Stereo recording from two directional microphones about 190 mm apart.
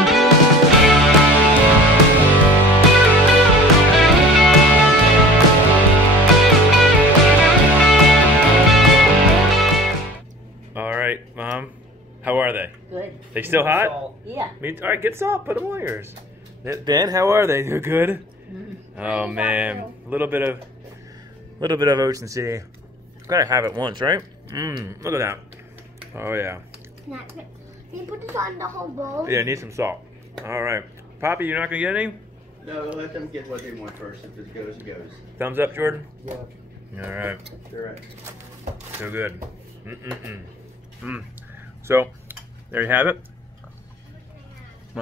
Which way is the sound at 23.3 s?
15° right (ahead or behind).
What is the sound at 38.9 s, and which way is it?
Speech, 10° right (ahead or behind).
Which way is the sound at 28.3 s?
15° right (ahead or behind).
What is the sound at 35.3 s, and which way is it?
Speech, 10° right (ahead or behind).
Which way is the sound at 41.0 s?
10° right (ahead or behind).